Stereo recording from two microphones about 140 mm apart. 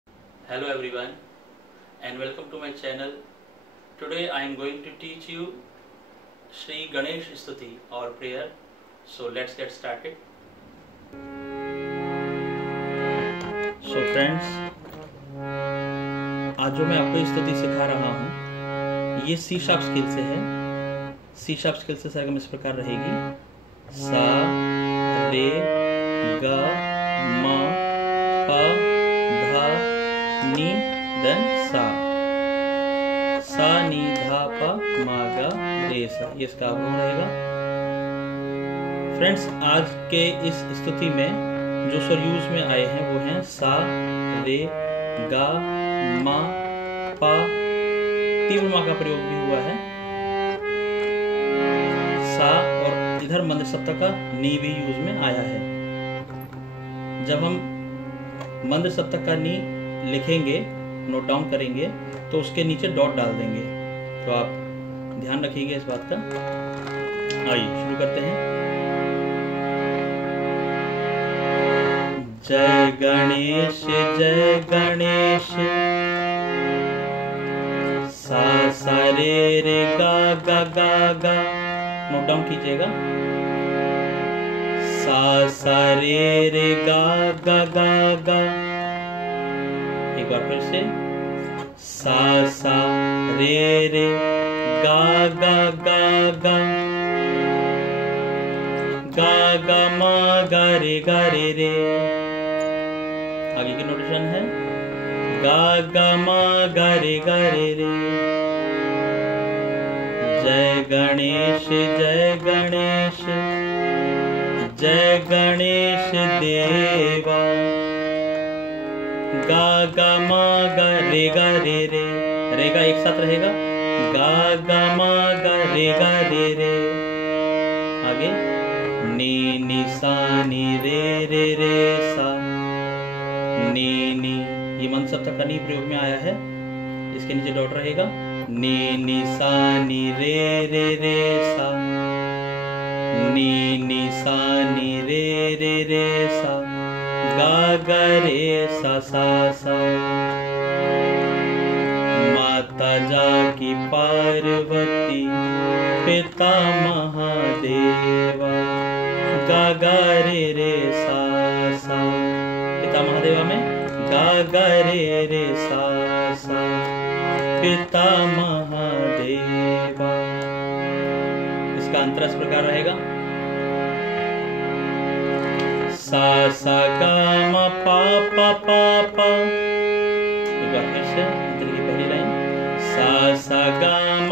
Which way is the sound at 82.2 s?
65° left (ahead or behind).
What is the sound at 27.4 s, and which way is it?
Music, 70° left (ahead or behind).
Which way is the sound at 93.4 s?
65° left (ahead or behind).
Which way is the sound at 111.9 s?
65° left (ahead or behind).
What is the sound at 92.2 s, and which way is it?
Music, 65° left (ahead or behind).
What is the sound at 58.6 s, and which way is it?
Speech, 65° left (ahead or behind).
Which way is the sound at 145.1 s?
65° left (ahead or behind).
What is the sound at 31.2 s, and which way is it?
Music, 65° left (ahead or behind).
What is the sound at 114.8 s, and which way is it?
Music, 65° left (ahead or behind).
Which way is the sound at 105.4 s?
65° left (ahead or behind).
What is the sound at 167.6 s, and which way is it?
Music, 65° left (ahead or behind).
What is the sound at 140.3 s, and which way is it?
Mantra, 65° left (ahead or behind).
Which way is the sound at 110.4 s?
65° left (ahead or behind).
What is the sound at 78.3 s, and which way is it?
Music, 65° left (ahead or behind).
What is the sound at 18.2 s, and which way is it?
Music, 5° left (ahead or behind).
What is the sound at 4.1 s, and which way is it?
A man's voice, 5° right (ahead or behind).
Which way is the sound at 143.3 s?
70° left (ahead or behind).